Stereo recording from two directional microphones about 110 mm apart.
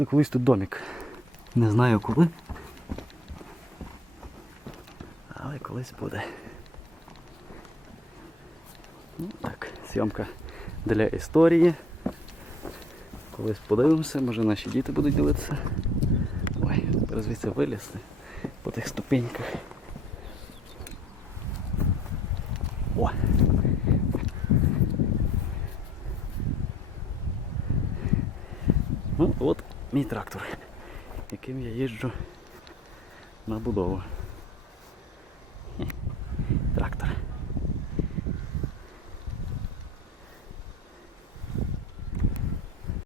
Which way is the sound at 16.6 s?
Centre (ahead or behind).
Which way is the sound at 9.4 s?
5° left (ahead or behind).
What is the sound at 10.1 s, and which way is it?
Speech, 5° left (ahead or behind).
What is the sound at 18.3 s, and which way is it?
Speech, 5° right (ahead or behind).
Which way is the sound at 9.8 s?
20° left (ahead or behind).